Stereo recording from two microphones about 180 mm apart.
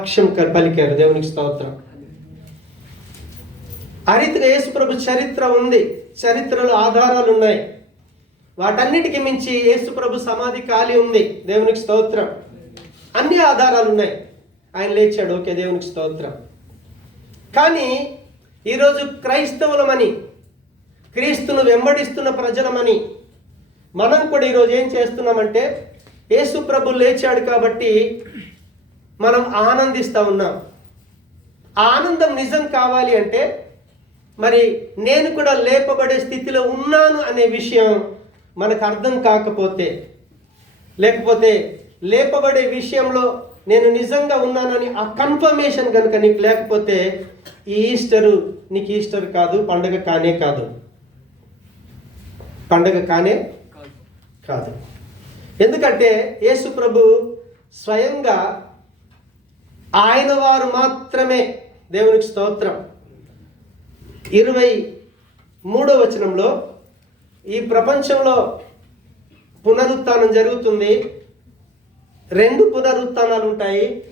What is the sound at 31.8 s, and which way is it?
A man's voice, 35° right (ahead or behind).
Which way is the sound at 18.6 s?
35° right (ahead or behind).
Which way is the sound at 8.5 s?
35° right (ahead or behind).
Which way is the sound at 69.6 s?
35° right (ahead or behind).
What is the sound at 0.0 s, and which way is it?
Speech, 35° right (ahead or behind).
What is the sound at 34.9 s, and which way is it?
A man's voice, 35° right (ahead or behind).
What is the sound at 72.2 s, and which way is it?
A woman's voice, 35° right (ahead or behind).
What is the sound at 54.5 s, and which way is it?
A man's voice, 35° right (ahead or behind).